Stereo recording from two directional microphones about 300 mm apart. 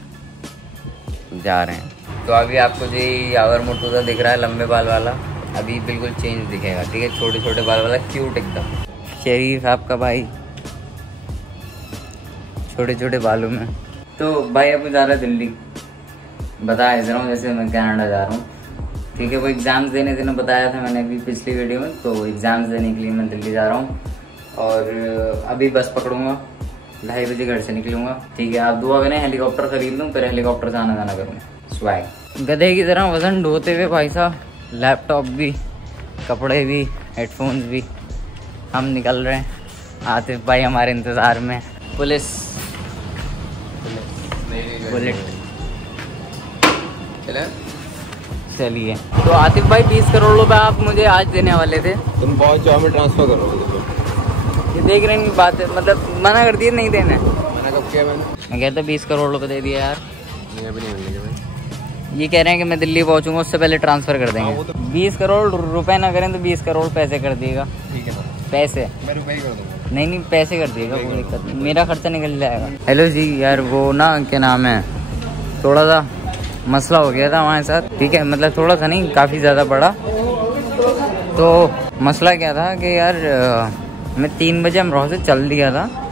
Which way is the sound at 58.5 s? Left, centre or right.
Centre.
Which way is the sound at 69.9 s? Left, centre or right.
Centre.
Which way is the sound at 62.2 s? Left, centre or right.
Centre.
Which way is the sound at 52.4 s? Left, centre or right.
Right.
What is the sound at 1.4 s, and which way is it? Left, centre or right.
Speech, centre.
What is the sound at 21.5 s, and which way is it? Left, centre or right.
Speech, centre.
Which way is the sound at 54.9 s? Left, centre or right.
Centre.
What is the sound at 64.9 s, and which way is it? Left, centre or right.
Speech, centre.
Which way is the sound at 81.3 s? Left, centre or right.
Centre.